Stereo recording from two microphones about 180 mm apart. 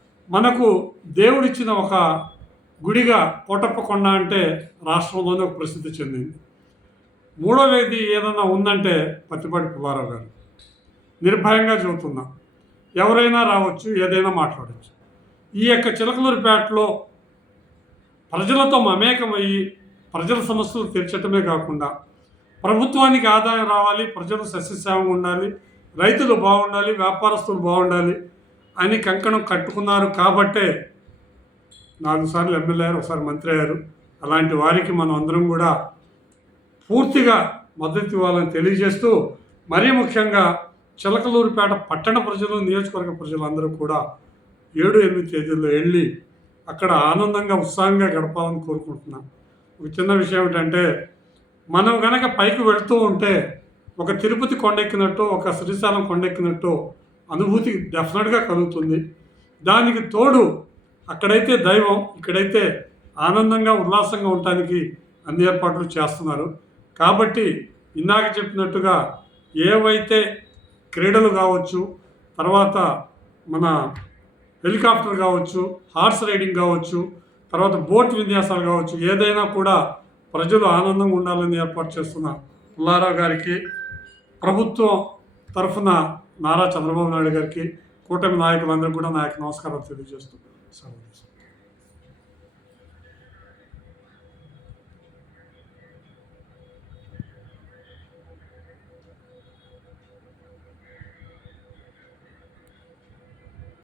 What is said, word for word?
మనకు దేవుడిచ్చిన ఒక గుడిగా కోటప్పకొండ అంటే రాష్ట్రంలోనే ఒక ప్రసిద్ధి చెందింది. మూడో వ్యక్తి ఏదన్నా ఉందంటే పత్తిపాటి పుల్లారావు గారు. నిర్భయంగా చెబుతున్నా, ఎవరైనా రావచ్చు, ఏదైనా మాట్లాడవచ్చు. ఈ యొక్క చిలకలూరిపేటలో ప్రజలతో మమేకమయ్యి ప్రజల సమస్యలు తీర్చటమే కాకుండా ప్రభుత్వానికి ఆదాయం రావాలి, ప్రజలు సస్యశ్యామంగా ఉండాలి, రైతులు బాగుండాలి, వ్యాపారస్తులు బాగుండాలి అని కంకణం కట్టుకున్నారు. కాబట్టే నాలుగు సార్లు ఎమ్మెల్యే అయ్యారు, ఒకసారి మంత్రి అయ్యారు. అలాంటి వారికి మనం అందరం కూడా పూర్తిగా మద్దతు ఇవ్వాలని తెలియజేస్తూ, మరీ ముఖ్యంగా చిలకలూరిపేట పట్టణ ప్రజలు, నియోజకవర్గ ప్రజలందరూ కూడా ఏడు ఎనిమిది తేదీల్లో వెళ్ళి అక్కడ ఆనందంగా ఉత్సాహంగా గడపాలని కోరుకుంటున్నాం. ఒక చిన్న విషయం ఏంటంటే, మనం కనుక పైకి వెళుతూ ఉంటే ఒక తిరుపతి కొండెక్కినట్టు, ఒక శ్రీశైలం కొండెక్కినట్టు అనుభూతి డెఫినెట్గా కలుగుతుంది. దానికి తోడు అక్కడైతే దైవం, ఇక్కడైతే ఆనందంగా ఉల్లాసంగా ఉండటానికి అన్ని ఏర్పాట్లు చేస్తున్నారు. కాబట్టి ఇందాక చెప్పినట్టుగా ఏవైతే క్రీడలు కావచ్చు, తర్వాత మన హెలికాప్టర్ కావచ్చు, హార్స్ రైడింగ్ కావచ్చు, తర్వాత బోట్ విన్యాసాలు కావచ్చు, ఏదైనా కూడా ప్రజలు ఆనందంగా ఉండాలని ఏర్పాటు చేస్తున్న పుల్లారావు గారికి, ప్రభుత్వం తరఫున నారా చంద్రబాబు నాయుడు గారికి, కూటమి నాయకులందరూ కూడా నా యొక్క నమస్కారాలు తెలియజేస్తూ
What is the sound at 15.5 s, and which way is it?
Speech, centre (ahead or behind).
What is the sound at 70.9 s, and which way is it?
A man's voice, centre (ahead or behind).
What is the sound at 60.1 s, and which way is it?
A man's voice, centre (ahead or behind).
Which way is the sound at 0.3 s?
Centre (ahead or behind).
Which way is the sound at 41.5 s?
5° left (ahead or behind).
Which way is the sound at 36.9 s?
Centre (ahead or behind).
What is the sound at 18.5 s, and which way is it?
Speech, centre (ahead or behind).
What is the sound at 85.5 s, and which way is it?
A man's voice, centre (ahead or behind).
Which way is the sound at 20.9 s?
Centre (ahead or behind).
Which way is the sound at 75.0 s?
Centre (ahead or behind).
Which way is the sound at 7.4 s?
Centre (ahead or behind).